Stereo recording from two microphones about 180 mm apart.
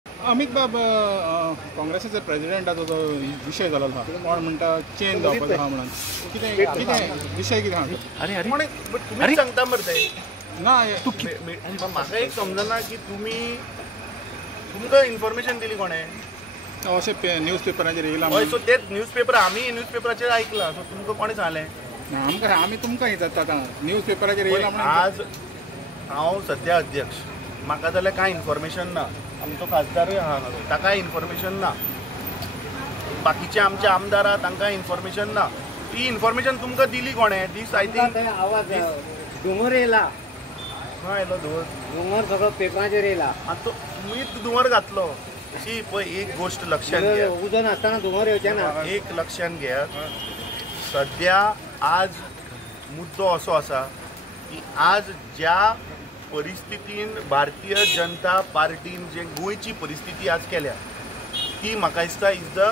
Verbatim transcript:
अमित बाब काँग्रेसाचो प्रेसिडेंट आसा तो विशय जालो आहा कोण म्हणटा चेंज जावपाचो आहा म्हणून कितें कितें विशय कितें आहा अरे अरे तुमी सांगता मरे ना तू म्हाका एक समजना की तुमी तुमकां इन्फॉर्मेशन दिली कोणे अशें न्यूज पेपराचेर येयला हय सो तेच न्यूज पेपर आमी न्यूज पेपराचेर आयकला सो तुमकां कोणे सांगलें आमकां आमी तुमकां हें जाता आतां न्यूज पेपराचेर येयला म्हणून आज हांव सद्या अध्यक्ष म्हाका जाल्यार कांय इन्फॉर्मेशन ना आमचो खासदारूय आहा ताकाय इन्फॉर्मेशन ना बाकीचे आमचे आमदार आहा तांकांय इन्फॉर्मेशन ना ती इन्फॉर्मेशन तुमकां दिली कोणे दीस आय थिंक आवाज डोंगर येयला हा येलो धुंवर डोंगर सगळो पेपराचेर येयला आतां तुमीच धुंवर घातलो अशी पळय एक गोश्ट लक्षांत घे उदक नासतना धुंवर येवचें ना एक लक्षांत घेयात सद्या आज मुद्दो असो आसा की आज ज्या परिस्थितीन भारतीय जनता पार्टीन जे गोंयची परिस्थिती आज केल्या ती म्हाका दिसता इज द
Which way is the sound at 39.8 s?
55° left (ahead or behind).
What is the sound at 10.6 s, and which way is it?
Speech, 50° right (ahead or behind).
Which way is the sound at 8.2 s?
10° left (ahead or behind).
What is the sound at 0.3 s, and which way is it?
Speech, 50° right (ahead or behind).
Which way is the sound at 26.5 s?
Centre (ahead or behind).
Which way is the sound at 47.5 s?
60° left (ahead or behind).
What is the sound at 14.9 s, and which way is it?
Speech, 5° left (ahead or behind).